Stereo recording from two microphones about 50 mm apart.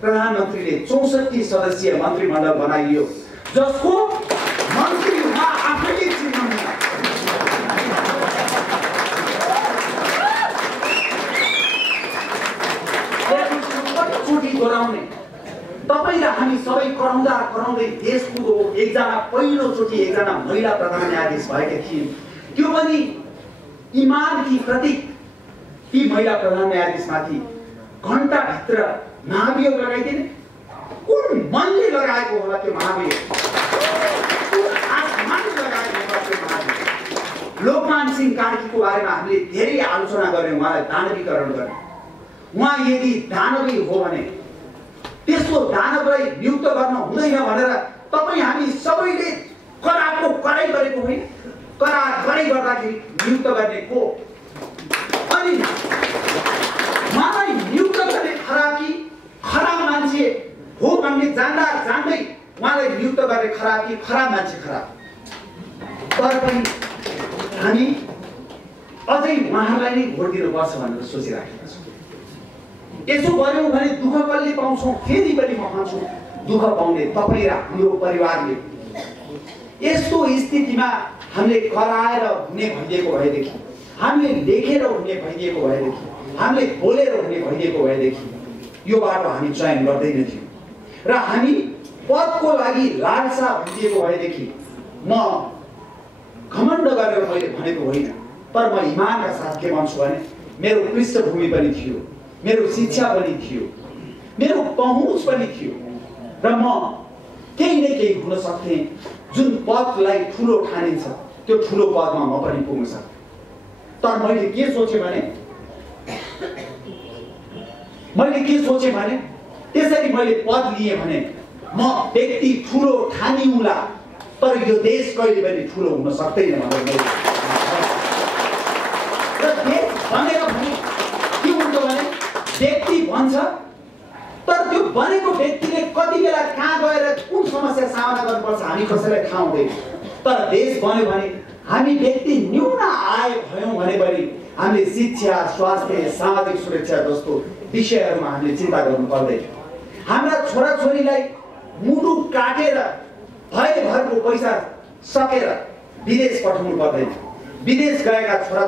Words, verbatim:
प्रधानमन्त्रीले चौसठी सदस्यीय मन्त्रीमण्डल बनाइयो जसको मन्त्री उहाँ आफैले चिन्नुहुन्न। कतिचोटि दोहोऱ्याउने तपाईँ र हामी सबै कराउँदा कराउँदै देशको एकजना पहिलोचोटि एकजना महिला प्रधान न्यायाधीश भएका थिए, त्यो पनि इमानकी प्रतीक ती महिला प्रधान न्यायाधीशमाथि घण्टाभित्र महाभियोग लगाइदिने। कुन मनले लगाएको होला त्यो महाभियोग? कुन आत्माले लगाएको होला त्यो महाभियोग? लोकमान सिंह कार्कीको बारेमा हामीले धेरै आलोचना गर्ने, उहाँलाई दानवीकरण गर्ने। उहाँ यदि दानवी हो भने त्यसको दानवलाई नियुक्त गर्न हुँदैन भनेर तपाईँ हामी सबैले करारको कराई गरेको होइन? करार कराई गर्दाखेरि नियुक्त गर्ने को? अनि उहाँलाई नियुक्त गर्ने खराब कि खराब मान्छे हो भन्ने जान्दा जान्दै उहाँलाई नियुक्त गर्ने खराब कि खराब मान्छे खराब? तर पनि हामी अझै उहाँहरूलाई नै भोट दिनुपर्छ भनेर सोचिराखेका छौँ। यसो गर्यौँ भने दुःख कसले पाउँछौँ? फेरि पनि म भन्छु, दुःख पाउने तपाईँ र हाम्रो परिवारले। यस्तो स्थितिमा हामीले कराएर हुने भइदिएको भएदेखि, हामीले लेखेर हुने भइदिएको भएदेखि, हामीले बोलेर हुने भइदिएको भएदेखि यो बाटो हामी चयन गर्दैन थियौँ। र हामी पदको लागि लालसा भइदिएको भएदेखि म घमण्ड गरेर मैले भनेको होइन, तर म इमानका साथ के भन्छु भने मेरो पृष्ठभूमि पनि थियो, मेरो शिक्षा पनि थियो, मेरो पहुँच पनि थियो र म केही न केही हुन सक्थेँ। जुन पदलाई ठुलो ठानिन्छ त्यो ठुलो पदमा म पनि पुग्न सक्थेँ। तर मैले के सोचेँ भने मैले के सोचेँ भने त्यसरी मैले पद लिएँ भने म व्यक्ति ठुलो ठानिउँला, तर यो देश कहिले पनि ठुलो हुन सक्दैन भनेर मैले र देश भनेर भने के हुन्छ भने व्यक्ति भन्छ, तर त्यो बनेको व्यक्तिले कति बेला कहाँ गएर कुन समस्या सामना गर्नुपर्छ हामी कसैलाई थाहा हुँदैन। तर देश बन्यो भने हामी व्यक्ति न्यून आय भयौँ भने पनि हामीले शिक्षा, स्वास्थ्य, सामाजिक सुरक्षा जस्तो विषयहरूमा हामीले चिन्ता गर्नु पर्दैन। हाम्रा छोराछोरीलाई मुटु काटेर भयभरको पैसा सकेर विदेश पठाउनु पर्दैन। विदेश गएका छोरा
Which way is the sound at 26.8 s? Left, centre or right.
Centre.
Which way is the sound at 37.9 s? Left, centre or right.
Centre.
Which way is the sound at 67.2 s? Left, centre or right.
Centre.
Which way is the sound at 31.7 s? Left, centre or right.
Centre.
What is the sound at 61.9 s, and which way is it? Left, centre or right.
A woman's voice, centre.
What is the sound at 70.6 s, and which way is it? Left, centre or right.
Speech, centre.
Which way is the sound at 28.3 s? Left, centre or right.
Centre.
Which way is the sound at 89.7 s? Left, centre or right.
Centre.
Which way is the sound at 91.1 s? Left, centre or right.
Centre.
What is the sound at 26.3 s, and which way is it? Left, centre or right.
A man's voice, centre.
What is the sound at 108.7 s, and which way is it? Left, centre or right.
Speech, centre.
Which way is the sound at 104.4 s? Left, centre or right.
Centre.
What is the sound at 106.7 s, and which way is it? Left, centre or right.
Speech, centre.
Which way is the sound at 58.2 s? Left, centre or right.
Centre.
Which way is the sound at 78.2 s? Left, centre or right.
Centre.